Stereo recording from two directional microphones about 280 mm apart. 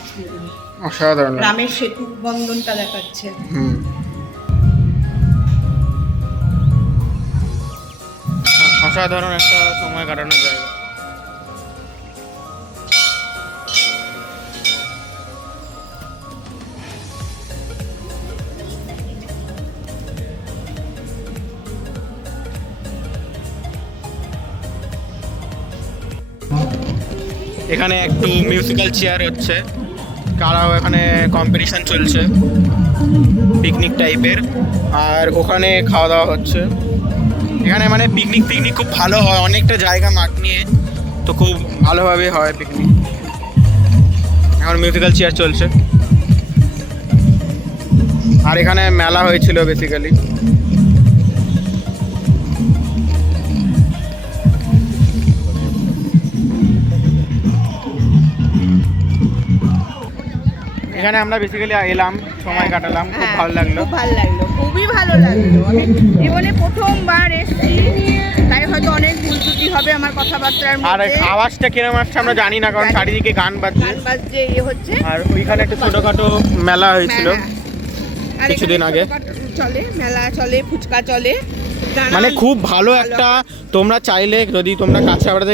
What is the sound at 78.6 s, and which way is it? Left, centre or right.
Speech, centre.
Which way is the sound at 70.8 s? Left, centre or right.
Centre.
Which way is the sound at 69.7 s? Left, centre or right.
Centre.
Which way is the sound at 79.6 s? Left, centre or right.
Right.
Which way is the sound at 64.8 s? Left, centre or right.
Centre.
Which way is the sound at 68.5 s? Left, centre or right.
Centre.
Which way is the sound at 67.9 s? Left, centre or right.
Left.